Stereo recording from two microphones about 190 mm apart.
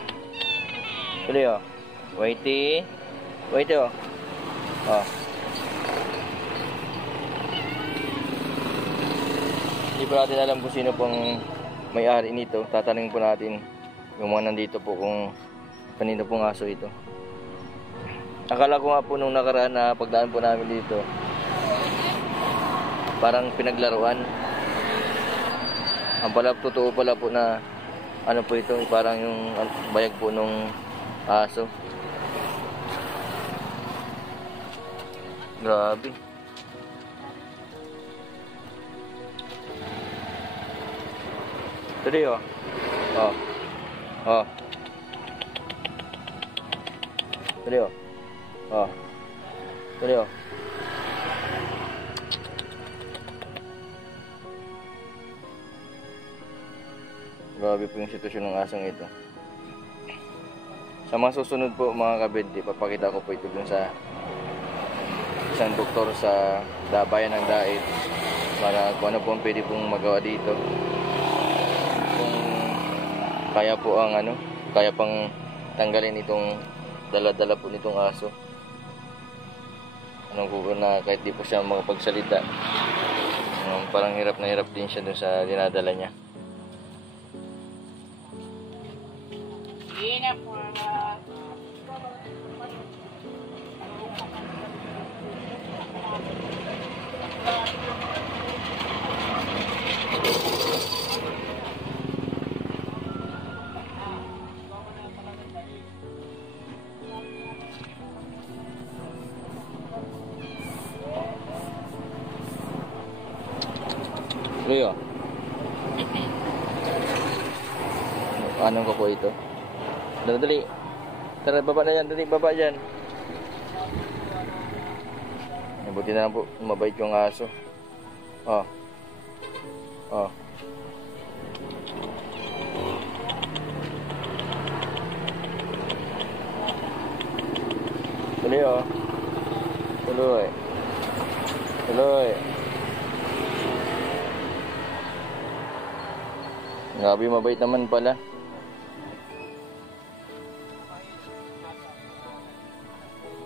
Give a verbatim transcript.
Tuloy oh. Whitey. Whitey oh. Oh. Hindi po natin alam kung sino pong may-ari nito. Tatanungin po natin yung mga nandito po kung kanino pong aso ito. Akala ko nga po nung nakaraan na pagdaan po namin dito, parang pinaglaruan. Ang pala, totoo pala po na ano po ito, parang yung bayag po nung aso. Grabe. Tuloy oh. Oh. Oh. Tuloy oh. Oh. Tuloy oh. Grabe po yung sitwasyon ng asong ito. Sa mga susunod po mga kabinti, papakita ko po ito dun sa isang doktor sa Bayan ng Dait para kung ano po ang pwede pong magawa dito. Kung kaya po ang ano, kaya pang tanggalin itong dala-dala po nitong aso. Anong po na kahit di po siya makapagsalita, um, parang hirap na hirap din siya dun sa dinadala niya. Tuloy oh. Anong ko po ito? Dali, dali. Tara, baba na yan. Dali, baba dyan. Buti na lang po. Mabait yung aso. Oh. Oh. Tuloy oh. Tuloy. Tuloy. Grabe, mabait naman pala.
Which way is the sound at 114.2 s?
20° right (ahead or behind).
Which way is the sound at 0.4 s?
Centre (ahead or behind).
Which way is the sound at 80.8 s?
20° right (ahead or behind).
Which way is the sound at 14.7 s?
5° left (ahead or behind).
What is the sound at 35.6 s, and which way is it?
Speech, 5° left (ahead or behind).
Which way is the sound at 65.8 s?
Centre (ahead or behind).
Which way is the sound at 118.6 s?
20° right (ahead or behind).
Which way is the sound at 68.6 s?
5° left (ahead or behind).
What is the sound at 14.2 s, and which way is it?
Speech, 10° right (ahead or behind).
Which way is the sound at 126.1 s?
10° right (ahead or behind).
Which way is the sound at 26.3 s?
Centre (ahead or behind).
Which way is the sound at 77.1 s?
50° right (ahead or behind).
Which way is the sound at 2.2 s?
Centre (ahead or behind).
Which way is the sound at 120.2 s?
25° right (ahead or behind).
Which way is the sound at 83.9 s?
5° left (ahead or behind).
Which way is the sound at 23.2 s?
Centre (ahead or behind).